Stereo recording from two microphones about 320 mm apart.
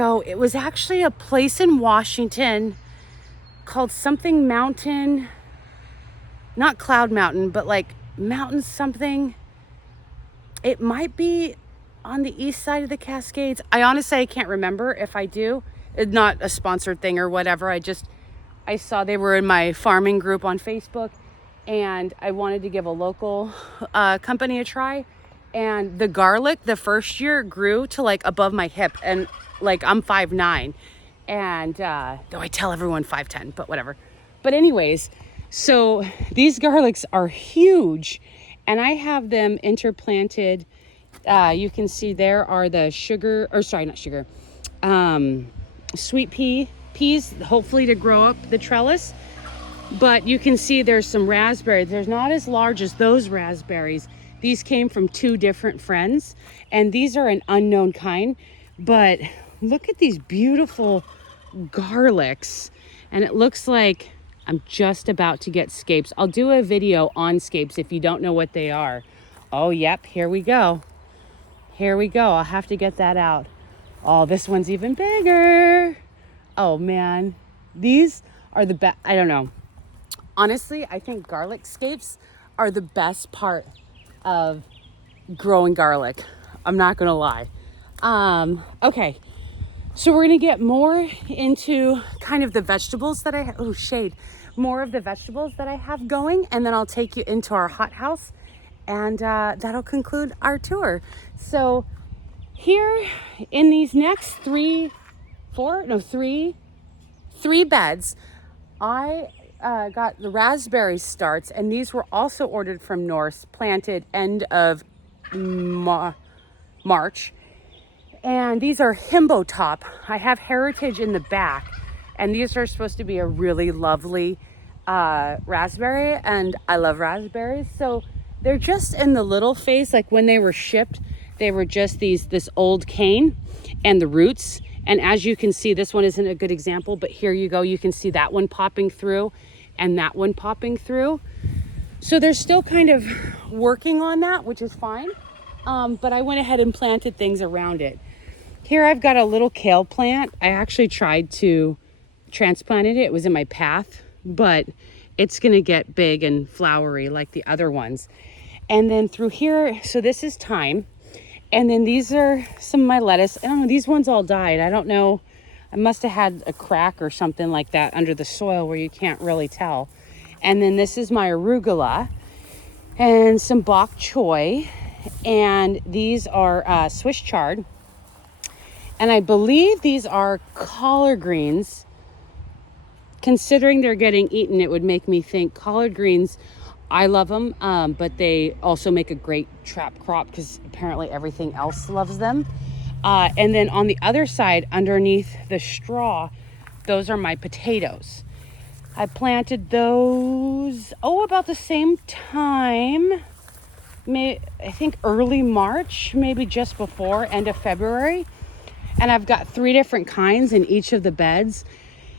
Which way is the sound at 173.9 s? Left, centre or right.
Left.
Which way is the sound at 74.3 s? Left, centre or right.
Centre.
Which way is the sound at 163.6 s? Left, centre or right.
Centre.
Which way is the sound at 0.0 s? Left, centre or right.
Centre.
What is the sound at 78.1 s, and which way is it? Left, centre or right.
Speech, centre.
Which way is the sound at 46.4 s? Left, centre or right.
Centre.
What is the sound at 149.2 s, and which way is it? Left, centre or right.
Speech, centre.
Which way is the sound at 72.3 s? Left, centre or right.
Centre.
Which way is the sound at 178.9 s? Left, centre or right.
Centre.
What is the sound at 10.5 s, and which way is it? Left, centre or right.
Speech, centre.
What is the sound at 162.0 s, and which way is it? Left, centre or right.
Speech, left.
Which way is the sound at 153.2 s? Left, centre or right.
Centre.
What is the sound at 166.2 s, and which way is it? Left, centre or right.
Speech, centre.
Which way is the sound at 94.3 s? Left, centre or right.
Centre.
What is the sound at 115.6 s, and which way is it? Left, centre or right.
Speech, centre.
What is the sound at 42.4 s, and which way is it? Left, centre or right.
Speech, left.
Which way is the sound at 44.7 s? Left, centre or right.
Left.